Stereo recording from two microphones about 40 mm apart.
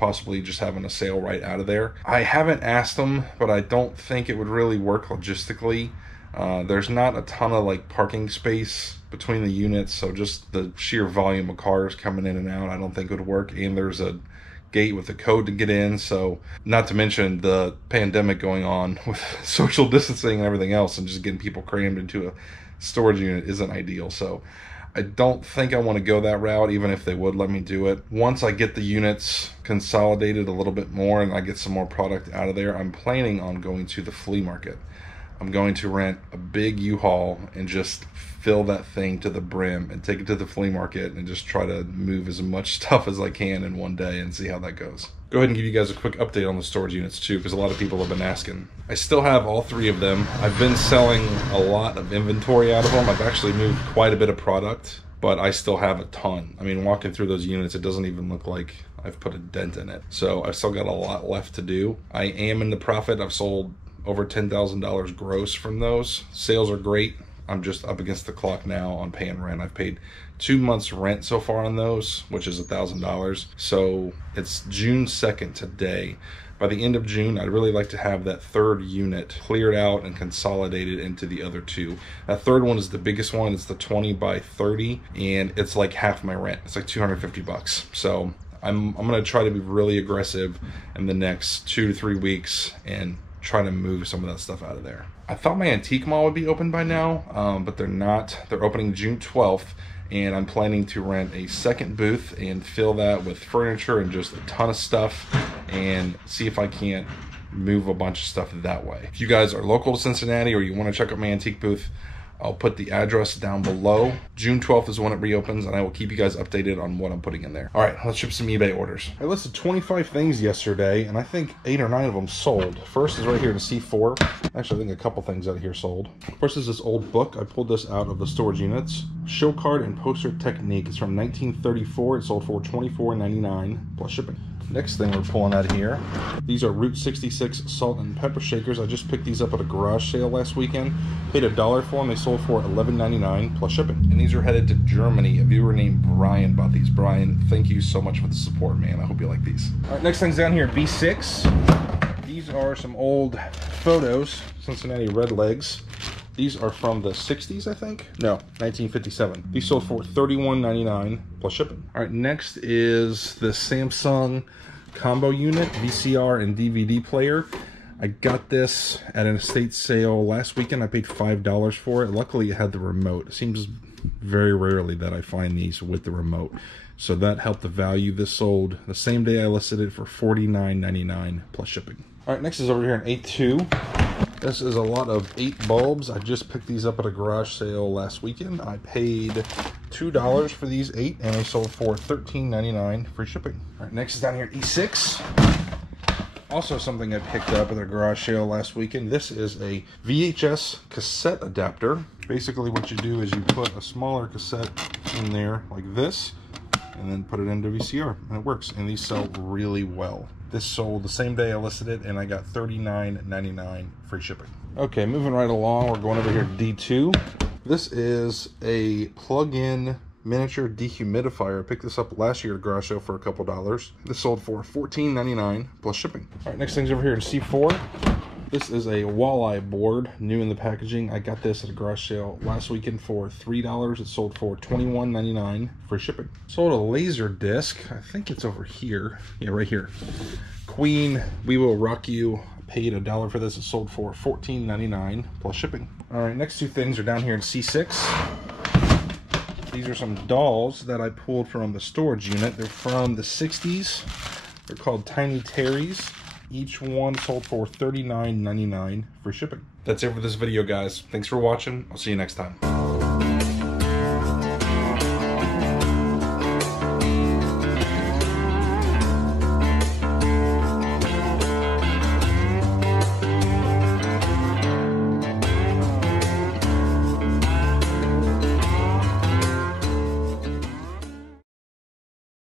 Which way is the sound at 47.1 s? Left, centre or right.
Centre.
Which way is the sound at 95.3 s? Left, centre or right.
Centre.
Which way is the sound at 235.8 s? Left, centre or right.
Centre.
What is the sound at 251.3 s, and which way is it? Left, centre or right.
Speech, centre.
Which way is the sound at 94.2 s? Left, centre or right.
Centre.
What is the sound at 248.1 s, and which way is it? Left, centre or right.
Speech, centre.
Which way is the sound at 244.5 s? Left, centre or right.
Centre.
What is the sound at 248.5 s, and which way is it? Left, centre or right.
Thunk, centre.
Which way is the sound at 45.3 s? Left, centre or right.
Centre.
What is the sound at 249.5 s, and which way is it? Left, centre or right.
Chopping, centre.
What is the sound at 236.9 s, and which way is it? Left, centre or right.
Speech, centre.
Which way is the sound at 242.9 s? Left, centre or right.
Right.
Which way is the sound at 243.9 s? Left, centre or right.
Centre.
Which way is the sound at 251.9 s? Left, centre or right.
Centre.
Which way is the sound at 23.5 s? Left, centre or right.
Centre.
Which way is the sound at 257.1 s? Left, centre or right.
Centre.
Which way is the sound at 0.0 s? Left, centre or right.
Centre.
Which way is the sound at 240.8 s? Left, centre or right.
Centre.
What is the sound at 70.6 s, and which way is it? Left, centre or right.
Speech, centre.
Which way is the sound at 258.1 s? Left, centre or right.
Right.